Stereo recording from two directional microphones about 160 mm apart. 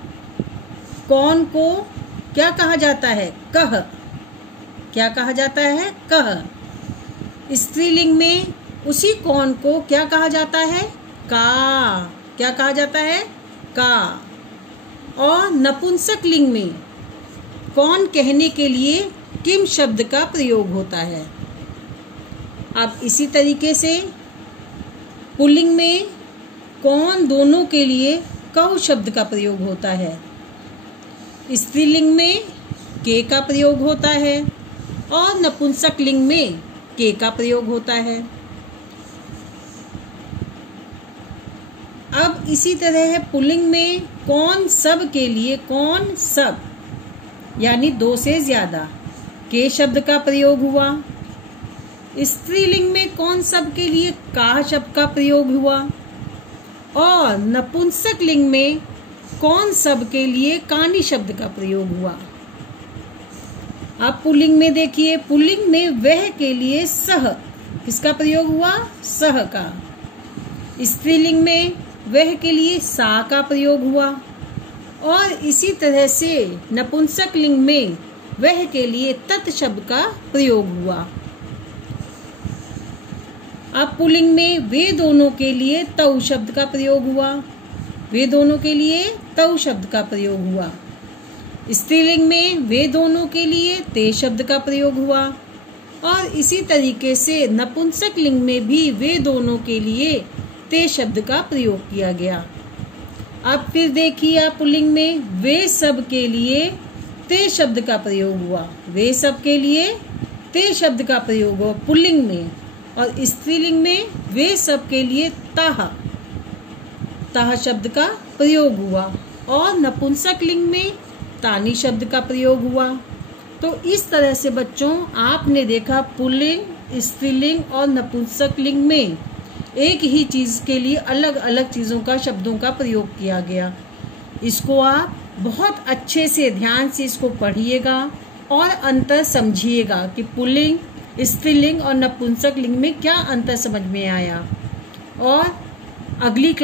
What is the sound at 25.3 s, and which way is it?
A woman's voice, 60° left (ahead or behind).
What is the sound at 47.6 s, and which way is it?
A woman's voice, 55° left (ahead or behind).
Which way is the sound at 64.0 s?
60° left (ahead or behind).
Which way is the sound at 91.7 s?
70° left (ahead or behind).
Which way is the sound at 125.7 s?
65° left (ahead or behind).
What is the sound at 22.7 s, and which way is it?
A woman's voice, 65° left (ahead or behind).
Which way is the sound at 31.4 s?
60° left (ahead or behind).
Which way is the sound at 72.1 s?
65° left (ahead or behind).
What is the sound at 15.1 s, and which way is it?
A woman's voice, 70° left (ahead or behind).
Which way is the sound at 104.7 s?
65° left (ahead or behind).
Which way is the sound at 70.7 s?
60° left (ahead or behind).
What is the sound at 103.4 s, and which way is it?
A woman's voice, 65° left (ahead or behind).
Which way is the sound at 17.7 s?
70° left (ahead or behind).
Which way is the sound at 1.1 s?
60° left (ahead or behind).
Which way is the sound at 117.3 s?
65° left (ahead or behind).